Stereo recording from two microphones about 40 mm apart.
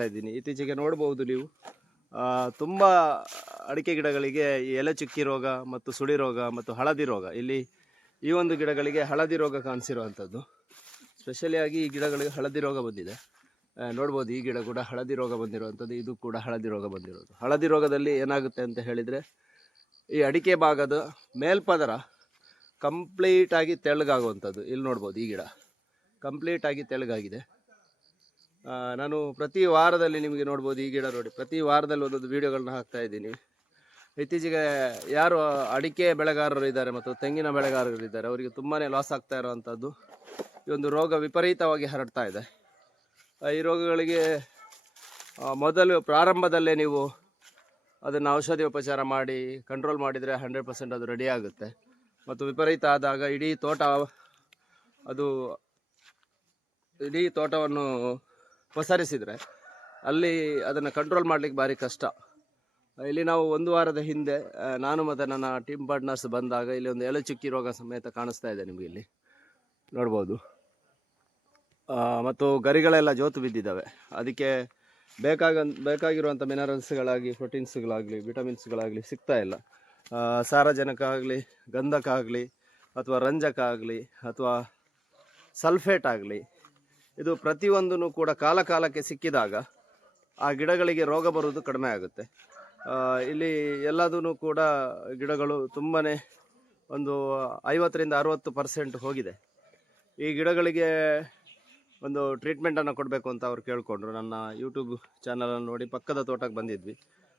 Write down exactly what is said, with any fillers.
ಇದ್ದೀನಿ. ಇತ್ತೀಚೆಗೆ ನೋಡ್ಬೋದು ನೀವು ತುಂಬ ಅಡಿಕೆ ಗಿಡಗಳಿಗೆ ಎಲೆ ಚುಕ್ಕಿ ರೋಗ ಮತ್ತು ಸುಳಿ ರೋಗ ಮತ್ತು ಹಳದಿ ರೋಗ. ಇಲ್ಲಿ ಈ ಒಂದು ಗಿಡಗಳಿಗೆ ಹಳದಿ ರೋಗ ಕಾಣಿಸಿರುವಂಥದ್ದು. ಸ್ಪೆಷಲಿ ಆಗಿ ಈ ಗಿಡಗಳಿಗೆ ಹಳದಿ ರೋಗ ಬಂದಿದೆ. ನೋಡ್ಬೋದು ಈ ಗಿಡ ಕೂಡ ಹಳದಿ ರೋಗ ಬಂದಿರುವಂಥದ್ದು, ಇದು ಕೂಡ ಹಳದಿ ರೋಗ ಬಂದಿರೋದು. ಹಳದಿ ರೋಗದಲ್ಲಿ ಏನಾಗುತ್ತೆ ಅಂತ ಹೇಳಿದರೆ ಈ ಅಡಿಕೆ ಭಾಗದ ಮೇಲ್ಪದರ ಕಂಪ್ಲೀಟಾಗಿ ತೆಳ್ಳಗಾಗುವಂಥದ್ದು. ಇಲ್ಲಿ ನೋಡ್ಬೋದು ಈ ಗಿಡ ಕಂಪ್ಲೀಟಾಗಿ ತೆಳ್ಳಗಾಗಿದೆ. ನಾನು ಪ್ರತಿ ವಾರದಲ್ಲಿ ನಿಮಗೆ ನೋಡ್ಬೋದು ಈ ಗಿಡ ನೋಡಿ, ಪ್ರತಿ ವಾರದಲ್ಲಿ ಒಂದೊಂದು ವೀಡಿಯೋಗಳನ್ನ ಹಾಕ್ತಾ ಇದ್ದೀನಿ. ಇತ್ತೀಚೆಗೆ ಯಾರು ಅಡಿಕೆ ಬೆಳೆಗಾರರು ಇದ್ದಾರೆ ಮತ್ತು ತೆಂಗಿನ ಬೆಳೆಗಾರರು ಇದ್ದಾರೆ ಅವರಿಗೆ ತುಂಬಾ ಲಾಸ್ ಆಗ್ತಾ ಇರುವಂಥದ್ದು. ಈ ಒಂದು ರೋಗ ವಿಪರೀತವಾಗಿ ಹರಡ್ತಾ ಇದೆ. ಈ ರೋಗಗಳಿಗೆ ಮೊದಲು ಪ್ರಾರಂಭದಲ್ಲೇ ನೀವು ಅದನ್ನು ಔಷಧಿ ಉಪಚಾರ ಮಾಡಿ ಕಂಟ್ರೋಲ್ ಮಾಡಿದರೆ ಹಂಡ್ರೆಡ್ ಪರ್ಸೆಂಟ್ ಅದು ರೆಡಿ ಆಗುತ್ತೆ. ಮತ್ತು ವಿಪರೀತ ಆದಾಗ ಇಡೀ ತೋಟ ಅದು ಇಡೀ ತೋಟವನ್ನು ಪಸರಿಸಿದರೆ ಅಲ್ಲಿ ಅದನ್ನು ಕಂಟ್ರೋಲ್ ಮಾಡಲಿಕ್ಕೆ ಭಾರಿ ಕಷ್ಟ. ಇಲ್ಲಿ ನಾವು ಒಂದು ವಾರದ ಹಿಂದೆ ನಾನು ಮತ್ತು ನನ್ನ ಟೀಮ್ ಪಾರ್ಟ್ನರ್ಸ್ ಬಂದಾಗ ಇಲ್ಲಿ ಒಂದು ಎಲೆ ಚುಕ್ಕಿ ರೋಗ ಸಮೇತ ಕಾಣಿಸ್ತಾ ಇದೆ ನಿಮಗೆ ಇಲ್ಲಿ ನೋಡ್ಬೋದು. ಮತ್ತು ಗರಿಗಳೆಲ್ಲ ಜೋತು ಬಿದ್ದಿದ್ದಾವೆ. ಅದಕ್ಕೆ ಬೇಕಾಗ ಬೇಕಾಗಿರುವಂಥ ಮಿನರಲ್ಸ್ಗಳಾಗಲಿ ಪ್ರೋಟೀನ್ಸ್ಗಳಾಗಲಿ ವಿಟಮಿನ್ಸ್ಗಳಾಗಲಿ ಸಿಗ್ತಾ ಇಲ್ಲ. ಸಾರಜನಕ ಆಗಲಿ ಗಂಧಕ ಆಗಲಿ ಅಥವಾ ರಂಜಕ ಆಗಲಿ ಅಥವಾ ಸಲ್ಫೇಟ್ ಆಗಲಿ ಇದು ಪ್ರತಿಯೊಂದೂ ಕೂಡ ಕಾಲ ಕಾಲಕ್ಕೆ ಸಿಕ್ಕಿದಾಗ ಆ ಗಿಡಗಳಿಗೆ ರೋಗ ಬರುವುದು ಕಡಿಮೆ ಆಗುತ್ತೆ. ಇಲ್ಲಿ ಎಲ್ಲದೂ ಕೂಡ ಗಿಡಗಳು ತುಂಬಾ ಒಂದು ಐವತ್ತರಿಂದ ಅರುವತ್ತು ಪರ್ಸೆಂಟ್ ಹೋಗಿದೆ. ಈ ಗಿಡಗಳಿಗೆ ಒಂದು ಟ್ರೀಟ್ಮೆಂಟನ್ನು ಕೊಡಬೇಕು ಅಂತ ಅವ್ರು ಕೇಳಿಕೊಂಡ್ರು. ನನ್ನ ಯೂಟ್ಯೂಬ್ ಚಾನಲನ್ನು ನೋಡಿ ಪಕ್ಕದ ತೋಟಕ್ಕೆ ಬಂದಿದ್ವಿ.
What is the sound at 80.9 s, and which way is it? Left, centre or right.
Speech, left.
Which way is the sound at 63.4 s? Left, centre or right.
Centre.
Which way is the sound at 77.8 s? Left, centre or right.
Centre.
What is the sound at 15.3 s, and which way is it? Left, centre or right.
Speech, centre.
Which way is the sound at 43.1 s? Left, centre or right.
Centre.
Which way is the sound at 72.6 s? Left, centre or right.
Right.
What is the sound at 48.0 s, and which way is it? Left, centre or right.
Speech, left.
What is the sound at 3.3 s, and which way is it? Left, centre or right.
Speech, centre.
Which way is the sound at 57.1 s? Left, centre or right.
Centre.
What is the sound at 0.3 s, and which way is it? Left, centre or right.
Speech, centre.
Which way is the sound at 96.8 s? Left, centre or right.
Left.